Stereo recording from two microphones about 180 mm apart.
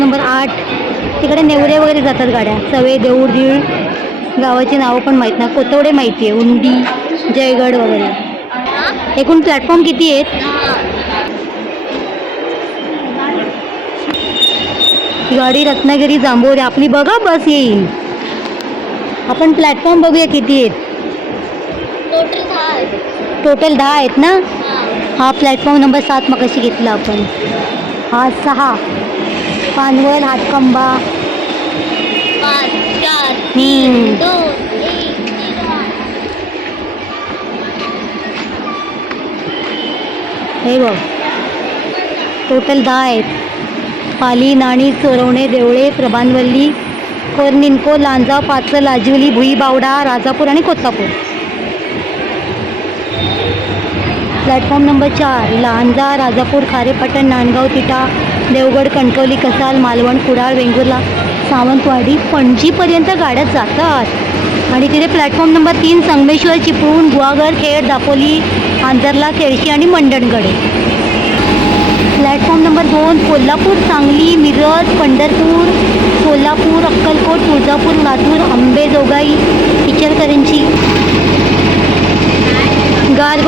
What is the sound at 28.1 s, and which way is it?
Speech, 10° right (ahead or behind).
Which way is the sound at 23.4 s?
5° left (ahead or behind).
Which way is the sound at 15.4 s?
10° right (ahead or behind).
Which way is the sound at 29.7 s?
15° right (ahead or behind).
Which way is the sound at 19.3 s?
20° left (ahead or behind).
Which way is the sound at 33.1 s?
35° left (ahead or behind).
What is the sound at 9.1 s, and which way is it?
A woman's voice, centre (ahead or behind).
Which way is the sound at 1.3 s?
5° right (ahead or behind).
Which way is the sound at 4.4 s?
10° right (ahead or behind).